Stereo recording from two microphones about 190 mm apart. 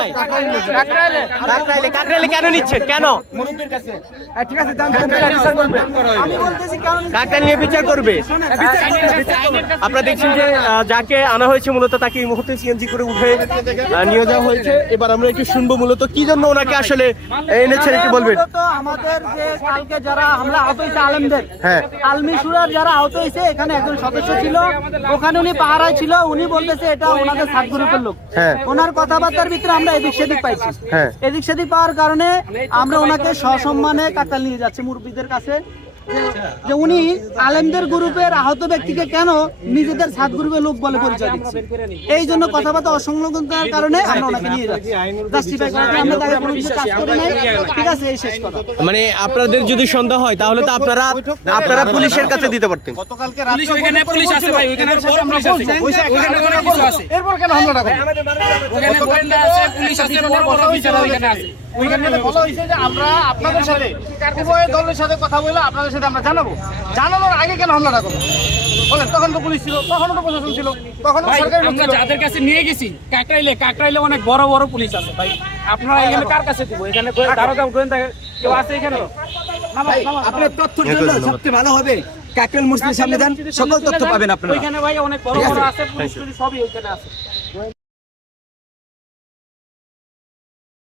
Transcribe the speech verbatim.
কাকরাইলে কেন নিচ্ছেন কেন? ঠিক আছে কাকরাইল নিয়ে বিচার করবে। আপনারা দেখছেন যে যাকে আনা হয়েছে মূলত তাকে এই মুহূর্তে সিএনজি করে উঠে নিয়ে যাওয়া হয়েছে। এবার আমরা একটু শুনবো মূলত কি জন্য ওনাকে আসলে এনেছেন একটু বলবেন। আমাদের যে কালকে যারা আমরা আহত হয়েছে আলেমদের হ্যাঁ আলমিশুরার যারা আহত হয়েছে এখানে একজন সদস্য ছিল, ওখানে উনি পাহারায় ছিল। উনি বলতেছে এটা ওনাদের সাত গ্রুপের লোক। হ্যাঁ ওনার কথাবার্তার ভিতরে আমরা এদিক সেদিক পাইছি। হ্যাঁ এদিক সেদিক পাওয়ার কারণে আমরা ওনাকে সসম্মানে কাকরাইল নিয়ে যাচ্ছি মুরব্বীদের কাছে, যে উনি আলেমদের গ্রুপের আহত ব্যক্তিকে কেন নিজেদের সাত গ্রুপের লোক বলে পরিচয় দিচ্ছে। এই জন্য কথাবার্তা অসংলগ্নতার কারণে আমরা ওনাকে নিয়ে যাচ্ছি। জাস্টিফাই করার আমরা তাকে কোনো কিছু কাজ করি নাই। ঠিক আছে এই শেষ কথা। মানে আপনাদের যদি সন্দেহ হয় তাহলে তো আপনারা আপনারা পুলিশের কাছে দিতে পারতেন। গতকালকে পুলিশ ওখানে পুলিশ আছে ভাই, ওখানে বড় পুলিশ আছে, ওখানে বড় কিছু আছে। এরপর কেন হামলাটা করে? ওখানে গোয়েন্দা আছে, পুলিশ আছে, বড় বড় অফিসার ওখানে আছে। ওইখানে বলা হয়েছে যে আমরা আপনাদের সাথে উভয় দলের সাথে কথা বলে আপনাদের সাথে আমরা জানাবো। জানানোর আগে কেন হামলাটা করবো বলেন? তখন তো পুলিশ ছিল, তখন তো প্রশাসন ছিল, তখন আমরা যাদের কাছে নিয়ে গেছি কাকরাইলে কাকরাইলে অনেক বড় বড় পুলিশ আছে ভাই। আপনারা এখানে কার কাছে দিব? এখানে দারোগা গোয়েন্দা কেউ আছে এখানে? না ভাই আপনার তথ্যের জন্য সবচেয়ে ভালো হবে কাকরাইল মসজিদের সামনে দেন, সকল তথ্য পাবেন আপনারা। ওইখানে ভাই অনেক বড় বড় আছে পুলিশ, সবই ওইখানে আছে।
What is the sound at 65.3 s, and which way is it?
Speech, 5° left (ahead or behind).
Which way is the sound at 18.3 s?
15° left (ahead or behind).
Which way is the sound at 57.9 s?
55° left (ahead or behind).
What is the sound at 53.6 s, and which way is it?
A man's voice, 60° left (ahead or behind).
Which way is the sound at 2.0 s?
5° right (ahead or behind).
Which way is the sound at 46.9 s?
55° right (ahead or behind).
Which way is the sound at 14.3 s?
30° left (ahead or behind).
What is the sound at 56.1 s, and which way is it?
A man's voice, 55° left (ahead or behind).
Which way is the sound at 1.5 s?
15° right (ahead or behind).